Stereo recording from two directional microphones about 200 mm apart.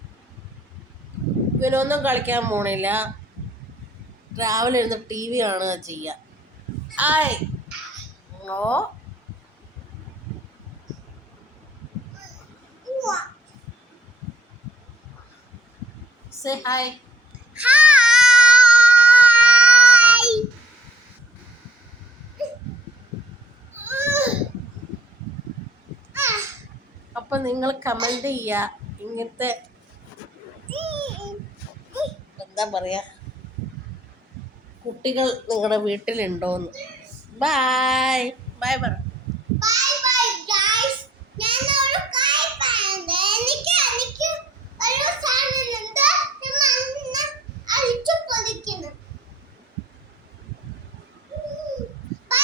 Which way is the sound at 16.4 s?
15° left (ahead or behind).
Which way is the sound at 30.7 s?
30° right (ahead or behind).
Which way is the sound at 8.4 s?
10° left (ahead or behind).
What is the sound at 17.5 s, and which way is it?
Child singing, 5° right (ahead or behind).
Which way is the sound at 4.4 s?
15° right (ahead or behind).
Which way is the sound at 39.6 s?
15° right (ahead or behind).